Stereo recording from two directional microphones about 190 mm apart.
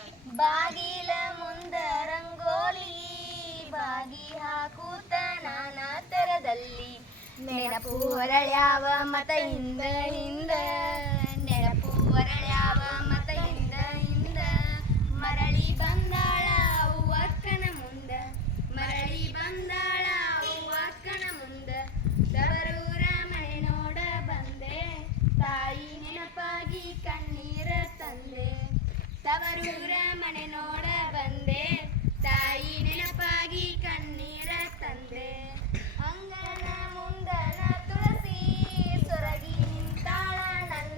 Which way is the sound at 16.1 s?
25° left (ahead or behind).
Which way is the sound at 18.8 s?
60° left (ahead or behind).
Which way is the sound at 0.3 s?
Centre (ahead or behind).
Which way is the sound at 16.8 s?
45° left (ahead or behind).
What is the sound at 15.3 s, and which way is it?
Child singing, 10° left (ahead or behind).